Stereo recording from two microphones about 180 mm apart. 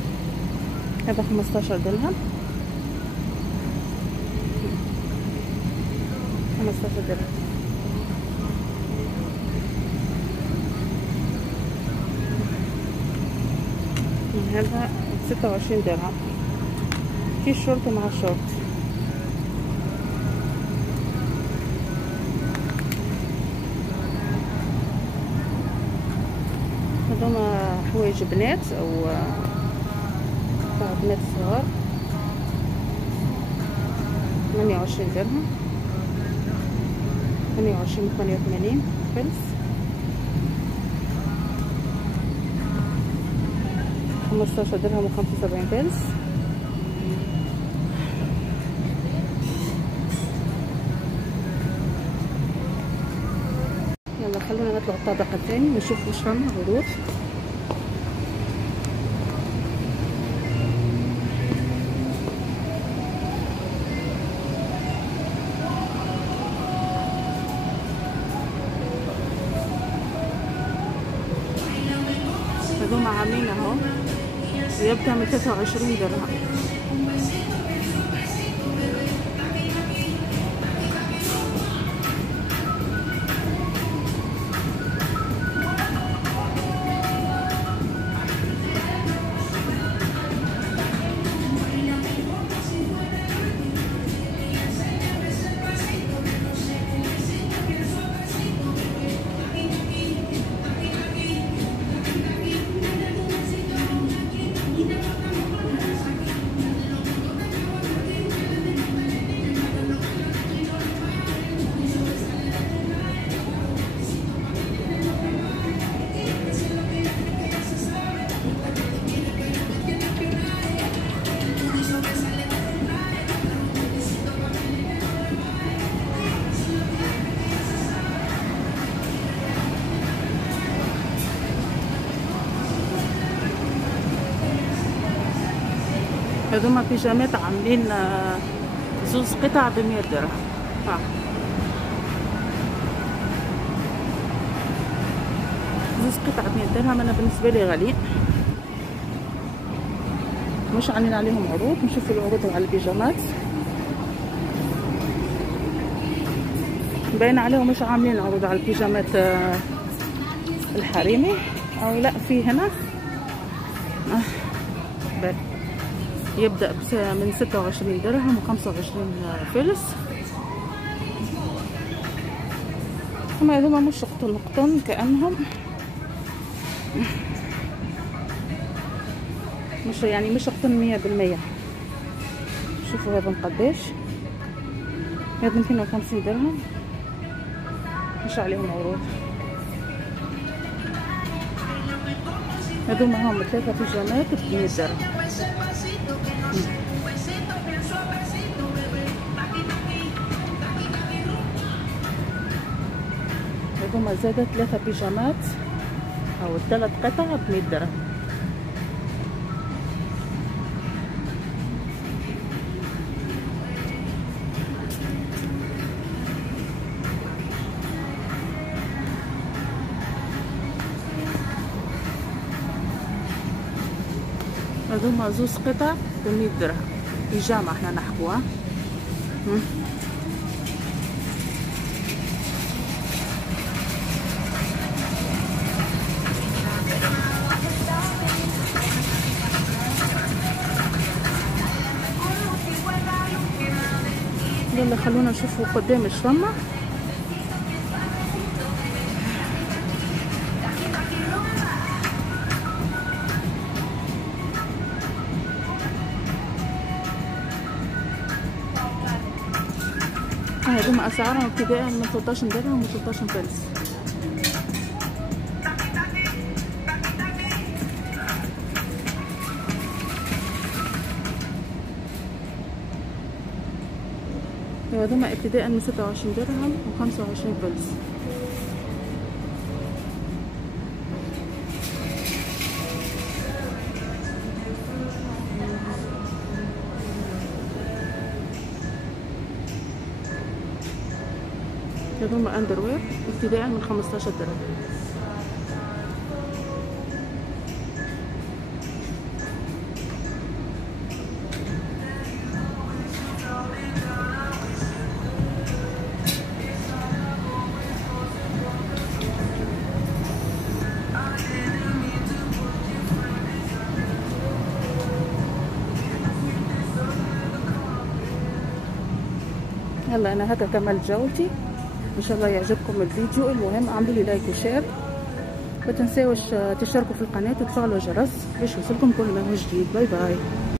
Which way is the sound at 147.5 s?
Centre (ahead or behind).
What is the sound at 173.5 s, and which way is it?
Speech, 5° left (ahead or behind).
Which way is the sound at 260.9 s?
5° right (ahead or behind).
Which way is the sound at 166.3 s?
5° right (ahead or behind).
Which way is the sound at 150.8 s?
Centre (ahead or behind).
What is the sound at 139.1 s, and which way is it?
Speech, 5° right (ahead or behind).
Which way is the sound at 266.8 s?
15° right (ahead or behind).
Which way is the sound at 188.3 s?
Centre (ahead or behind).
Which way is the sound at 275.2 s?
5° right (ahead or behind).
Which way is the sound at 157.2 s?
5° right (ahead or behind).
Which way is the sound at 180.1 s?
5° left (ahead or behind).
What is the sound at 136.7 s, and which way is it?
Speech, 5° right (ahead or behind).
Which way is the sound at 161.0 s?
10° right (ahead or behind).